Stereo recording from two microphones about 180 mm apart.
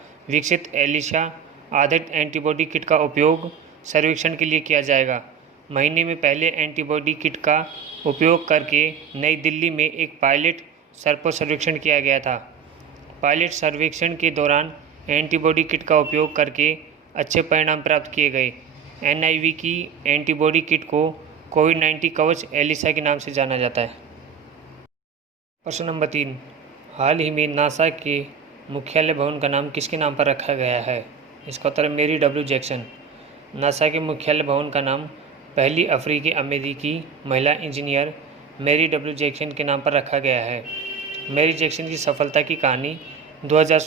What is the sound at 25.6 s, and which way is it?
Speech, 40° right (ahead or behind).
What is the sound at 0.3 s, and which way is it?
A man's voice, 40° right (ahead or behind).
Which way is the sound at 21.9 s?
40° right (ahead or behind).